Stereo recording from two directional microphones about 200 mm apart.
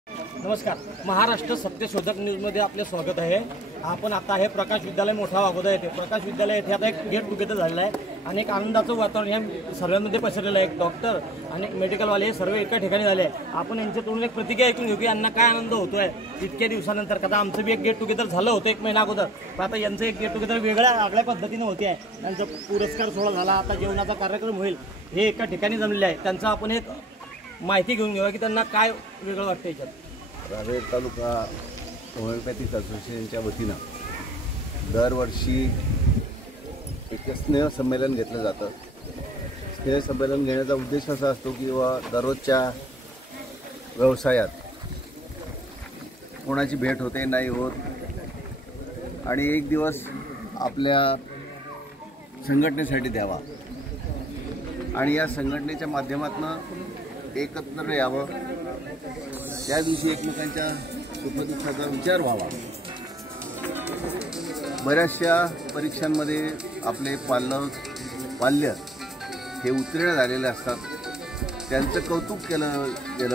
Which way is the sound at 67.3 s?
5° left (ahead or behind).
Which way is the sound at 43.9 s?
5° left (ahead or behind).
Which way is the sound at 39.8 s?
25° left (ahead or behind).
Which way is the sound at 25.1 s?
5° right (ahead or behind).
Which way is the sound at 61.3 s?
60° right (ahead or behind).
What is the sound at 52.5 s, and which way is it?
A man's voice, 80° left.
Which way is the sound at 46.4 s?
5° left (ahead or behind).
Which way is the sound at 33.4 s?
25° left (ahead or behind).